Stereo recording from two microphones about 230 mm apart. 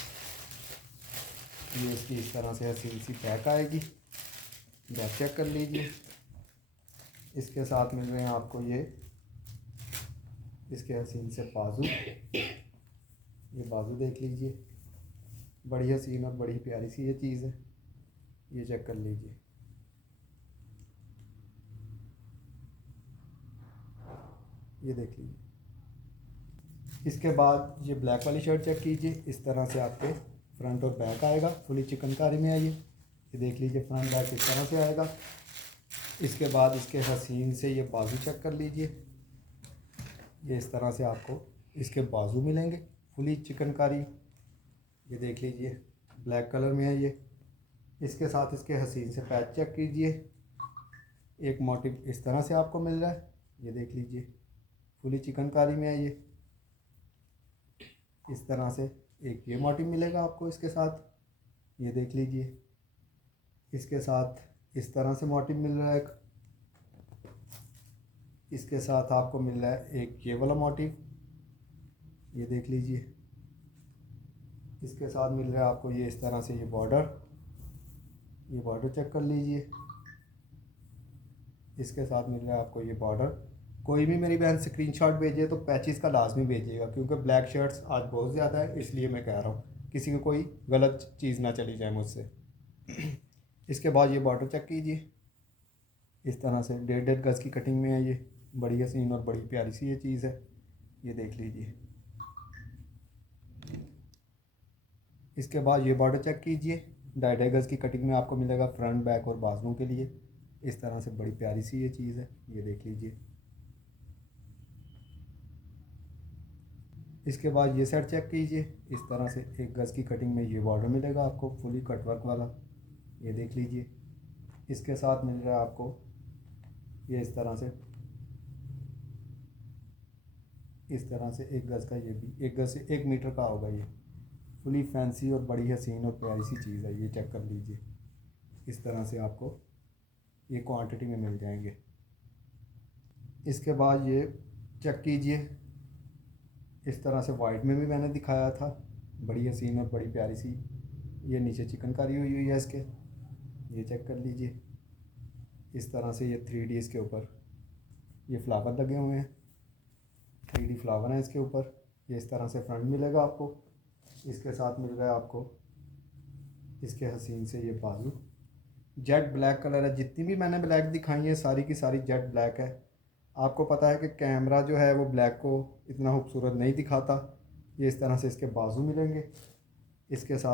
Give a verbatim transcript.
ये इसकी इस तरह से ऐसी सी पैक आएगी, बैक चेक कर लीजिए। इसके साथ मिल रहे हैं आपको ये इसके हसीन से बाजू, ये बाजू देख लीजिए, बड़ी हसीन और बड़ी प्यारी सी ये चीज़ है, ये चेक कर लीजिए। ये देख लीजिए। इसके बाद ये ब्लैक वाली शर्ट चेक कीजिए, इस तरह से आपके फ्रंट और बैक आएगा, फुली चिकनकारी में है ये ये देख लीजिए, फ्रंट बैक इस तरह से आएगा। इसके बाद इसके हसीन से ये बाजू चेक कर लीजिए, ये इस तरह से आपको इसके बाजू मिलेंगे, फुली चिकनकारी, ये देख लीजिए, ब्लैक कलर में है ये। इसके साथ इसके हसीन से पैच चेक कीजिए, एक मोटिव इस तरह से आपको मिल रहा है, ये देख लीजिए, फुली चिकनकारी में है ये। इस तरह से एक ये मोटिव मिलेगा आपको इसके साथ, ये देख लीजिए। इसके साथ इस तरह से मोटिव मिल रहा है एक, इसके साथ आपको मिल रहा है एक ये वाला मोटिव, ये देख लीजिए। इसके साथ मिल रहा है आपको ये इस तरह से ये बॉर्डर, ये बॉर्डर चेक कर लीजिए। इसके साथ मिल रहा है आपको ये बॉर्डर। कोई भी मेरी बहन स्क्रीनशॉट भेजे तो पैचेस का लाजमी भेजिएगा, क्योंकि ब्लैक शर्ट्स आज बहुत ज़्यादा है, इसलिए मैं कह रहा हूँ, किसी को कोई गलत चीज़ ना चली जाए मुझसे। इसके बाद ये बॉर्डर चेक कीजिए, इस तरह से डेढ़ डेढ़ गज़ की कटिंग में है ये, बड़ी हसीन और बड़ी प्यारी सी ये चीज़ है, ये देख लीजिए। इसके बाद ये बॉर्डर चेक कीजिए, ढाई ढाई गज़ की कटिंग में आपको मिलेगा, फ्रंट बैक और बाजुओं के लिए, इस तरह से बड़ी प्यारी सी ये चीज़ है, ये देख लीजिए। इसके बाद ये सेट चेक कीजिए, इस तरह से एक गज़ की कटिंग में ये बॉर्डर मिलेगा आपको, फुली कटवर्क वाला, ये देख लीजिए। इसके साथ मिल रहा है आपको ये इस तरह से इस तरह से एक गज़ का, ये भी एक गज़ से एक मीटर का होगा, ये फुली फैंसी और बड़ी हसीन और प्यारी सी चीज़ है, ये चेक कर लीजिए। इस तरह से आपको ये क्वांटिटी में मिल जाएंगे। इसके बाद ये चेक कीजिए, इस तरह से वाइट में भी मैंने दिखाया था, बड़ी हसीन और बड़ी प्यारी सी, ये नीचे चिकनकारी हुई हुई है इसके, ये चेक कर लीजिए। इस तरह से ये थ्री डी इसके ऊपर ये फ्लावर लगे हुए हैं, थ्री डी फ्लावर हैं इसके ऊपर, ये इस तरह से फ्रंट मिलेगा आपको। इसके साथ मिल रहा है आपको इसके हसीन से ये बाजू, जेट ब्लैक कलर है। जितनी भी मैंने ब्लैक दिखाई है सारी की सारी जेट ब्लैक है। आपको पता है कि कैमरा जो है वो ब्लैक को इतना खूबसूरत नहीं दिखाता। ये इस तरह से इसके बाजू मिलेंगे, इसके साथ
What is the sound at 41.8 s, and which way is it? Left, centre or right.
Speech, left.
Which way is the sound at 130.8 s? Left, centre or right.
Left.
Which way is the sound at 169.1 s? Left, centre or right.
Left.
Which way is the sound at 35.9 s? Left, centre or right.
Right.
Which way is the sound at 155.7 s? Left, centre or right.
Left.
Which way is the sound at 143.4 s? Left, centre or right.
Left.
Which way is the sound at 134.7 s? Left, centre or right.
Left.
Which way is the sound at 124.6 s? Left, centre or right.
Left.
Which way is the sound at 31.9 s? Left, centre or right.
Left.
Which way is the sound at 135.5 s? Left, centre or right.
Left.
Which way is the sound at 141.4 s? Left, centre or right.
Left.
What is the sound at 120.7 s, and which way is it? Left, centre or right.
Speech, left.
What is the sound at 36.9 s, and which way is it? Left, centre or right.
Speech, left.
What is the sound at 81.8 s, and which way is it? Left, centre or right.
Speech, left.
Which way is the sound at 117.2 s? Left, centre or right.
Left.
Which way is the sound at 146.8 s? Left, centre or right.
Left.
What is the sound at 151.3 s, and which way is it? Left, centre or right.
Speech, left.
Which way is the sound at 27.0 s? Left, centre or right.
Left.